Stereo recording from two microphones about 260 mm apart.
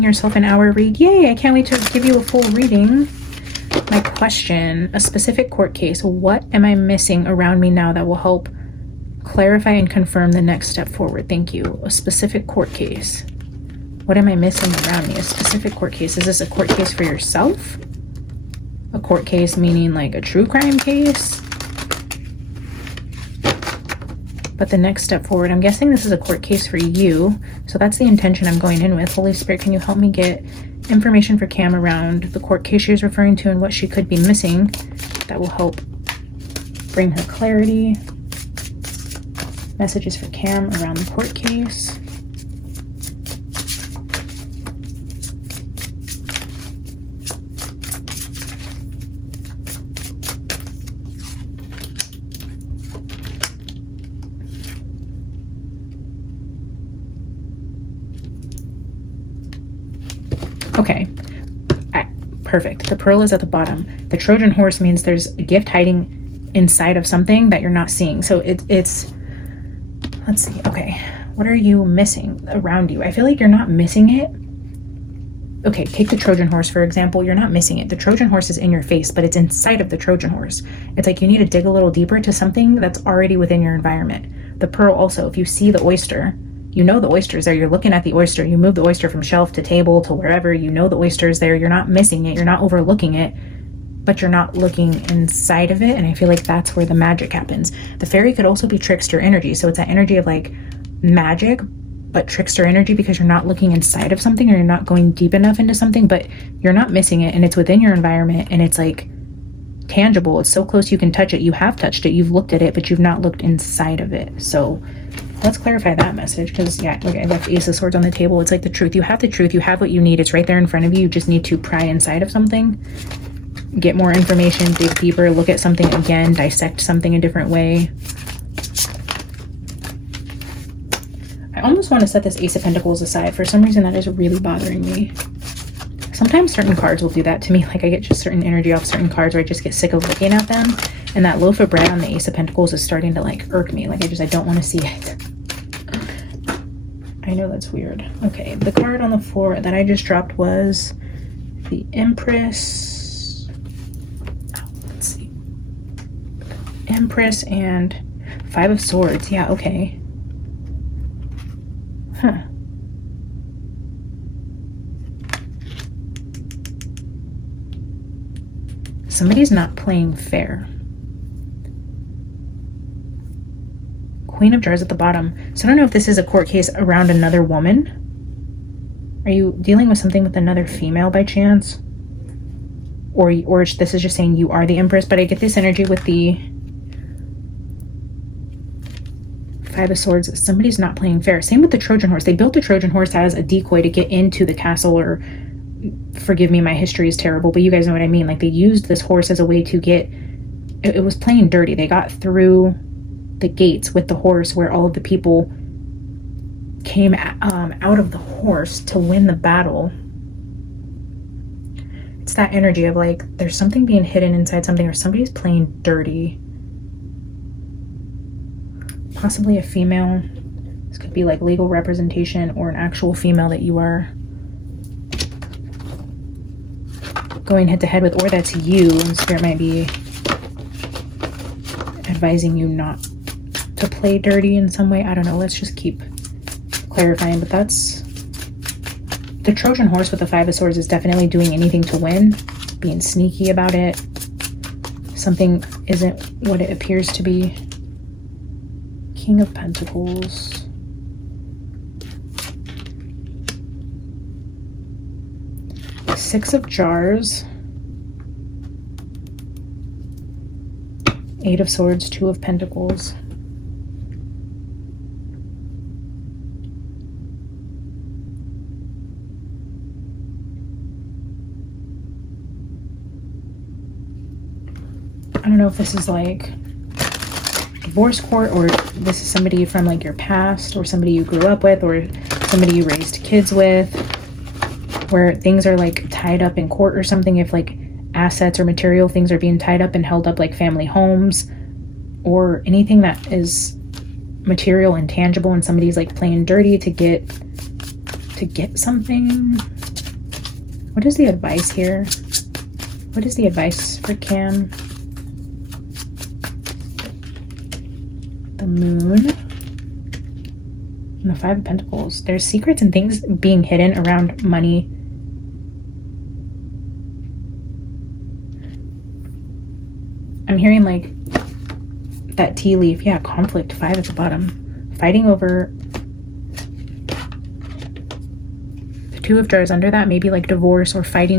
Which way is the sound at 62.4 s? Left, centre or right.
Left.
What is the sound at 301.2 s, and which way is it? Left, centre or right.
Speech, left.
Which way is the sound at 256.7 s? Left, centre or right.
Left.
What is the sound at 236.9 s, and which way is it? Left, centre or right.
Shuffling cards, left.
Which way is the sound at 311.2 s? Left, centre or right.
Left.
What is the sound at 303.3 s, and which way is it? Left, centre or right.
Speech, left.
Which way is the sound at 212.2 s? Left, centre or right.
Left.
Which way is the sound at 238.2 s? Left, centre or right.
Centre.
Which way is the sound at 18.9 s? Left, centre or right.
Left.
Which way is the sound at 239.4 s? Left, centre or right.
Left.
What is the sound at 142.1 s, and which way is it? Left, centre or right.
Speech, left.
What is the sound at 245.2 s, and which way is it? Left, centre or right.
Speech, left.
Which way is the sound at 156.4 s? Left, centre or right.
Left.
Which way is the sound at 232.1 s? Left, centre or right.
Left.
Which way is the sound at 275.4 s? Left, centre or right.
Left.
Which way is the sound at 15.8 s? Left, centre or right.
Left.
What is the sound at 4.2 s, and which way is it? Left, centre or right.
Speech, left.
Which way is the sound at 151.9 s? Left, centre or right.
Left.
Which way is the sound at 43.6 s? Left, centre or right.
Centre.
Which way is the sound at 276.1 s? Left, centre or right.
Left.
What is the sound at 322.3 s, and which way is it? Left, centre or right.
Speech, left.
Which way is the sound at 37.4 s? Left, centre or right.
Left.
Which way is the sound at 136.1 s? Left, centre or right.
Left.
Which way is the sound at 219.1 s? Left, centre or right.
Left.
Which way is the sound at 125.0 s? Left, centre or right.
Left.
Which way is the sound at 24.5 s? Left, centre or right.
Left.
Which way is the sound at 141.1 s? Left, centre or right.
Left.